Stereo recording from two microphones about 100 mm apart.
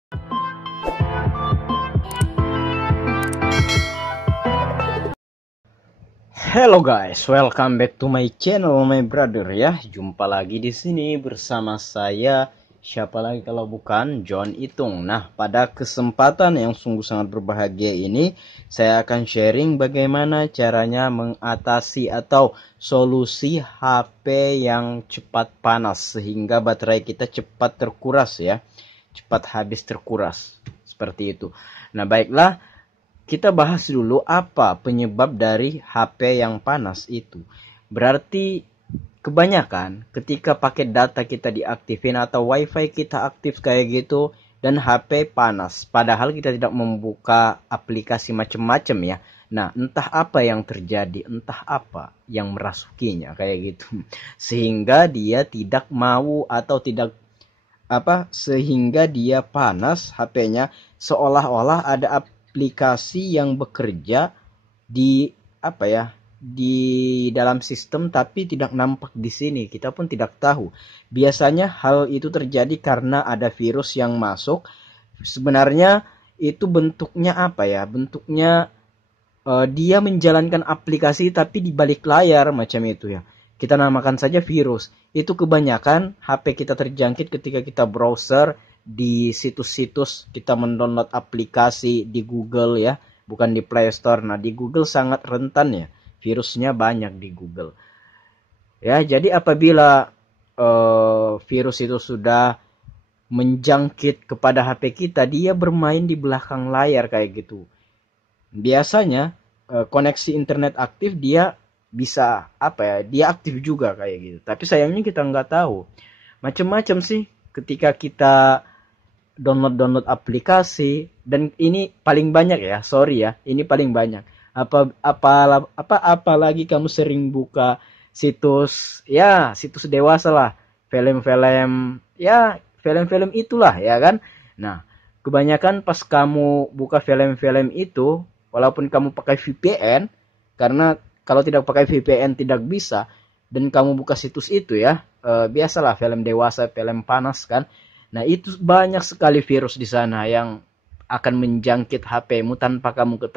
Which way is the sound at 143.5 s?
45° left (ahead or behind).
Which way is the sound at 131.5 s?
25° left (ahead or behind).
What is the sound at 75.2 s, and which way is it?
Speech, 35° left (ahead or behind).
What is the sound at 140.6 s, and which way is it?
A man's voice, 50° left (ahead or behind).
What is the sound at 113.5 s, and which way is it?
Speech, 10° left (ahead or behind).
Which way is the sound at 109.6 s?
60° left (ahead or behind).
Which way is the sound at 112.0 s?
30° left (ahead or behind).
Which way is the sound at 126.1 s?
65° left (ahead or behind).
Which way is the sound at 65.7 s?
45° left (ahead or behind).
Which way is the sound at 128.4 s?
25° left (ahead or behind).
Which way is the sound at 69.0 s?
25° left (ahead or behind).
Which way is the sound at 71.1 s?
45° left (ahead or behind).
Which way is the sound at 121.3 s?
20° left (ahead or behind).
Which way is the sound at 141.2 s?
30° left (ahead or behind).